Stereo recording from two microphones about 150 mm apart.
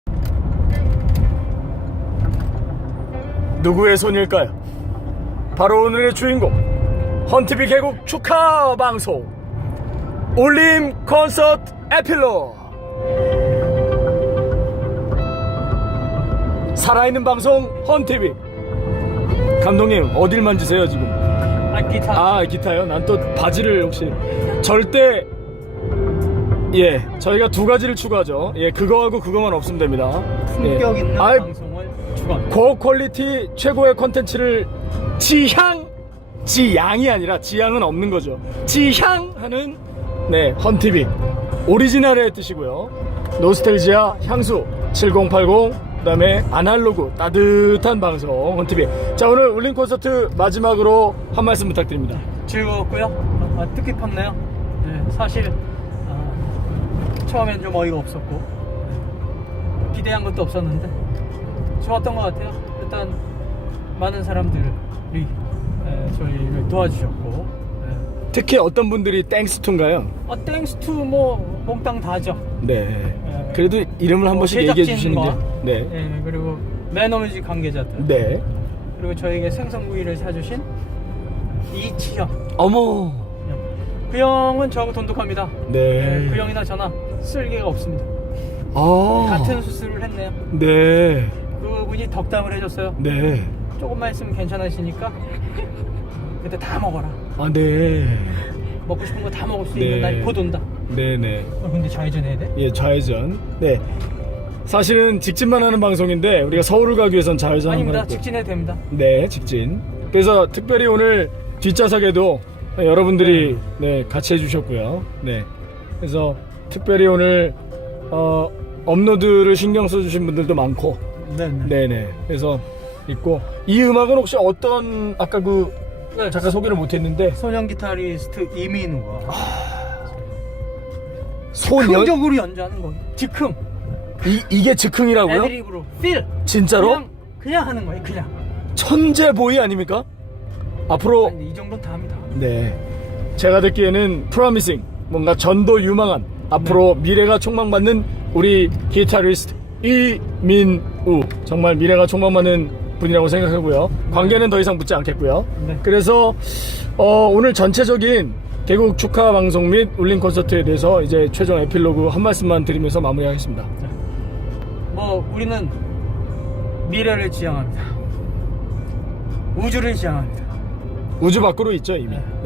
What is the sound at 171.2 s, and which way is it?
Speech, 40° right (ahead or behind).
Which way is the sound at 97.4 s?
45° right (ahead or behind).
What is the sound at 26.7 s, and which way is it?
Speech, 45° right (ahead or behind).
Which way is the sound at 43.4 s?
25° right (ahead or behind).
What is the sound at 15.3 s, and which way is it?
Music, 20° left (ahead or behind).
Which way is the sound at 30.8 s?
10° right (ahead or behind).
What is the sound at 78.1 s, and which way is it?
Speech, 35° right (ahead or behind).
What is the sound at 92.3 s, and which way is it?
Speech, 15° right (ahead or behind).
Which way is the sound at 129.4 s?
25° right (ahead or behind).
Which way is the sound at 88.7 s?
45° right (ahead or behind).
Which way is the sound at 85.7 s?
40° right (ahead or behind).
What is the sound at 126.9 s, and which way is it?
Speech, 40° right (ahead or behind).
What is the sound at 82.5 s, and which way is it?
Speech, 40° right (ahead or behind).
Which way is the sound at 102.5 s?
45° right (ahead or behind).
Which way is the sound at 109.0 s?
45° right (ahead or behind).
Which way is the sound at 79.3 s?
10° right (ahead or behind).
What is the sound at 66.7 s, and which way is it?
Speech, 5° right (ahead or behind).